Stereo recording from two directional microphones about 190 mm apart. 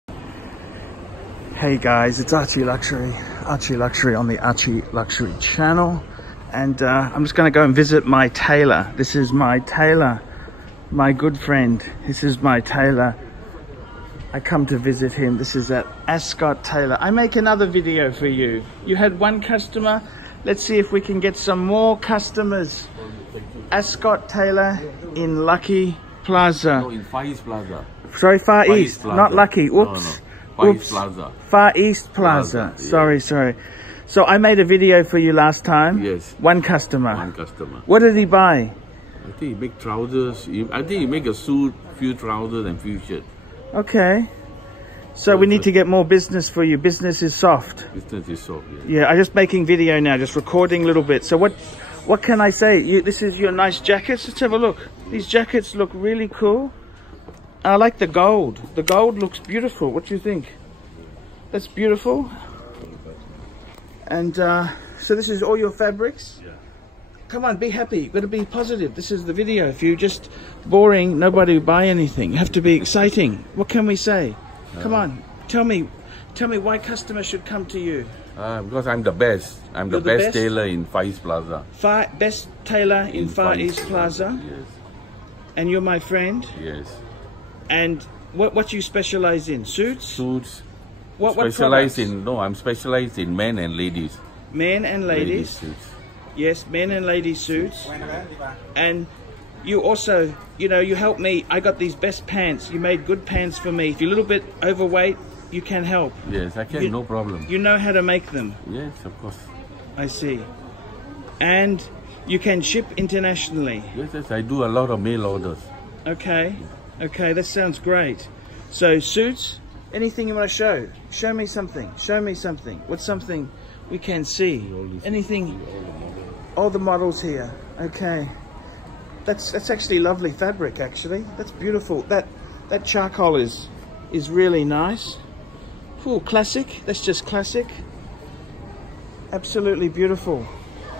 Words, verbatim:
Hey guys, it's Archie Luxury, Archie Luxury on the Archie Luxury channel. And uh, I'm just gonna go and visit my tailor. This is my tailor, my good friend. This is my tailor. I come to visit him. This is at Ascot Tailor. I make another video for you. You had one customer. Let's see if we can get some more customers. Ascot Tailor in Lucky Plaza. No, in Far East Plaza. Sorry, Far, Far East, East not Lucky. Oops. No, no. Far Oops. East Plaza. Far East Plaza. Plaza. Sorry, yeah. sorry. So I made a video for you last time. Yes. One customer. One customer. What did he buy? I think he make trousers. I think he make a suit, few trousers and few shirts. Okay. So we need to get more business for you. Business is soft. Business is soft, yeah. Yeah, I'm just making video now, just recording a little bit. So what what can I say? You, this is your nice jackets. Let's have a look. These jackets look really cool. I like the gold. The gold looks beautiful. What do you think? That's beautiful. And uh, so this is all your fabrics? Yeah. Come on, be happy. You've got to be positive. This is the video. If you're just boring, nobody will buy anything. You have to be exciting. What can we say? Uh, Come on, tell me. Tell me why customers should come to you. Uh, because I'm the best. I'm the, the best, best tailor in Far East Plaza. Far, best tailor in, in Far, Far East, East Plaza? Plaza. Yes. And you're my friend? Yes. And what what you specialize in? Suits? Suits. What what specialize in? No, I'm specialized in men and ladies. Men and ladies. Ladies suits. Yes, men and ladies suits. And you also, you know, you help me. I got these best pants. You made good pants for me. If you're a little bit overweight, you can help. Yes, I can. You, no problem. You know how to make them. Yes, of course. I see. And you can ship internationally. Yes, yes. I do a lot of mail orders. Okay. Okay, that sounds great. So suits, anything you want to show? Show me something. Show me something. What's something we can see? Anything? All the models here. Okay. That's that's actually lovely fabric. Actually, that's beautiful. That that charcoal is is really nice. Ooh, classic. That's just classic. Absolutely beautiful.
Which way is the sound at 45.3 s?
10° right (ahead or behind).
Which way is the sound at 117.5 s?
45° left (ahead or behind).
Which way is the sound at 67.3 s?
25° left (ahead or behind).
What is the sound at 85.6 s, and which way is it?
Speech, 40° left (ahead or behind).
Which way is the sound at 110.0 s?
40° left (ahead or behind).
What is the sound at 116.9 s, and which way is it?
A man's voice, 40° left (ahead or behind).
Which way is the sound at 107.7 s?
40° left (ahead or behind).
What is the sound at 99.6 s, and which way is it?
A man's voice, 35° left (ahead or behind).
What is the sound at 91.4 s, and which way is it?
Speech, 5° left (ahead or behind).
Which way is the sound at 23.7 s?
10° right (ahead or behind).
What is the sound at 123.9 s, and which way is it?
Speech, 35° left (ahead or behind).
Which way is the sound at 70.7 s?
25° left (ahead or behind).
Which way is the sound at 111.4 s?
40° left (ahead or behind).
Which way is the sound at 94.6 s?
35° left (ahead or behind).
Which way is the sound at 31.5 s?
10° right (ahead or behind).